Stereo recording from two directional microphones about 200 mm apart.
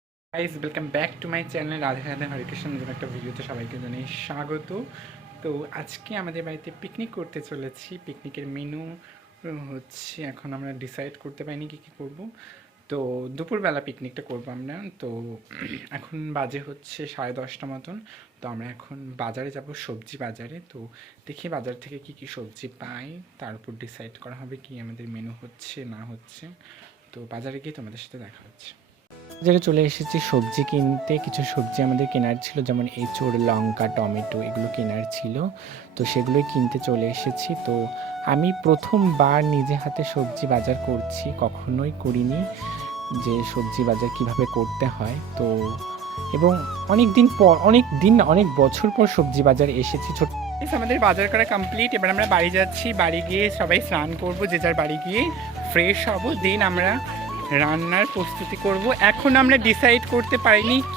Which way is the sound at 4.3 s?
10° right (ahead or behind).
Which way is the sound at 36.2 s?
Centre (ahead or behind).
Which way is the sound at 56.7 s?
15° right (ahead or behind).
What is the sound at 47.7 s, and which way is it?
Speech, 35° right (ahead or behind).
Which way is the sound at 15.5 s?
5° right (ahead or behind).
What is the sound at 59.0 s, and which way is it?
Speech, centre (ahead or behind).